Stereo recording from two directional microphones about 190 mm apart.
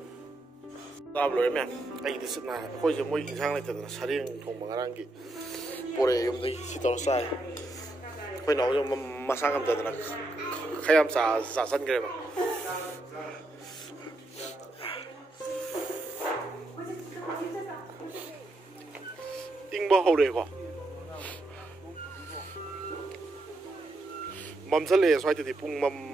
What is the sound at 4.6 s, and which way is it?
Speech, 20° right (ahead or behind).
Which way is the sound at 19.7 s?
Centre (ahead or behind).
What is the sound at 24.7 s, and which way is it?
Speech, centre (ahead or behind).